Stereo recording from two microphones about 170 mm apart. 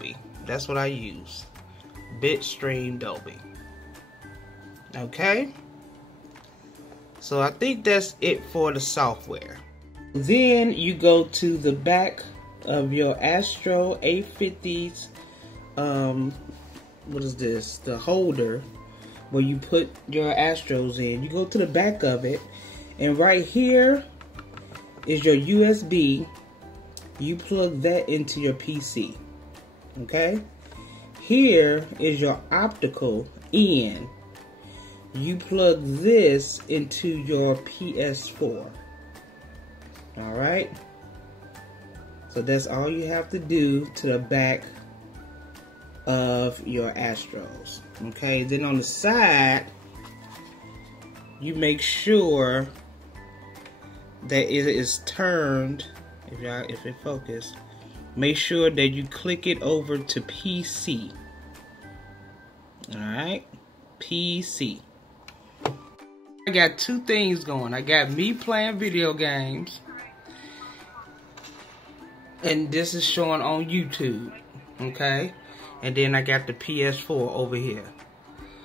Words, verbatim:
That's what I use. Bitstream Dolby. Okay. So I think that's it for the software. Then you go to the back of your Astro eight fifty's, um, what is this? The holder where you put your Astros in. You go to the back of it, and right here is your U S B. You plug that into your P C. Okay? Here is your optical in. You plug this into your P S four. Alright? So that's all you have to do to the back of your Astros. Okay? Then on the side, you make sure that it is turned. If y'all, if it focus, make sure that you click it over to P C. Alright? P C. I got two things going. I got me playing video games, and this is showing on YouTube. Okay? And then I got the P S four over here.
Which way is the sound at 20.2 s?
5° left (ahead or behind).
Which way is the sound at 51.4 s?
10° left (ahead or behind).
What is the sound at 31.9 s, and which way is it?
Speech, 15° left (ahead or behind).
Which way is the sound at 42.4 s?
15° left (ahead or behind).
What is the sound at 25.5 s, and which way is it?
Speech, 15° left (ahead or behind).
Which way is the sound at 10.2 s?
10° left (ahead or behind).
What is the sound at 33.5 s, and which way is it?
Speech, 15° left (ahead or behind).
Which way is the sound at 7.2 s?
5° left (ahead or behind).